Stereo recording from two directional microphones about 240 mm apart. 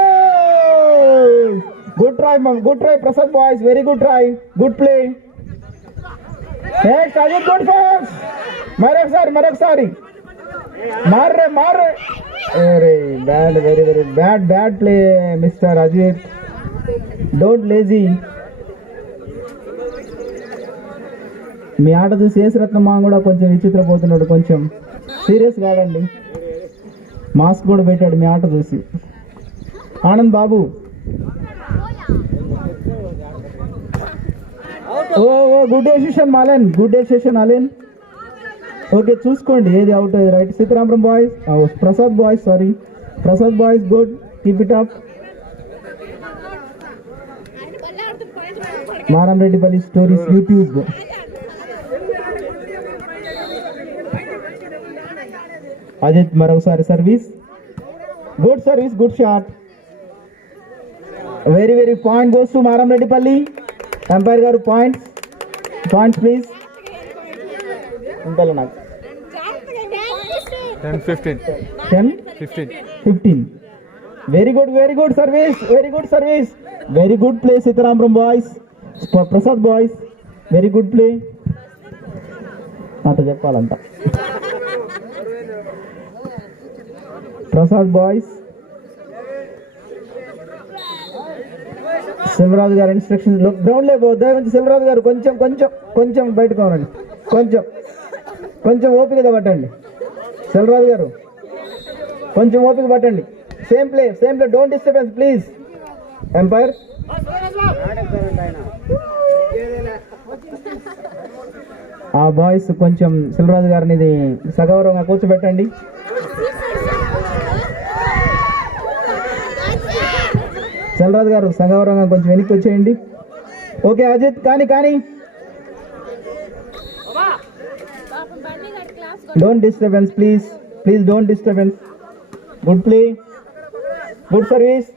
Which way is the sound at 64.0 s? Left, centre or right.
Right.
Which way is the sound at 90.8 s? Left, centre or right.
Right.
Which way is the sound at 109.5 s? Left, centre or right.
Right.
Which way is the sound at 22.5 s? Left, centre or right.
Right.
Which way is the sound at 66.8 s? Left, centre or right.
Left.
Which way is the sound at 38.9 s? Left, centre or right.
Right.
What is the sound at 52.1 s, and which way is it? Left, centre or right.
Chatter, right.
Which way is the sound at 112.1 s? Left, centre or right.
Right.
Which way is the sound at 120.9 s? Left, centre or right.
Right.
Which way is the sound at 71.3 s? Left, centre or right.
Right.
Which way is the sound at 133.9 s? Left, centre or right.
Right.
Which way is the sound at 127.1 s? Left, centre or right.
Right.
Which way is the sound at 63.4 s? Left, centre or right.
Left.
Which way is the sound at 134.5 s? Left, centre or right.
Right.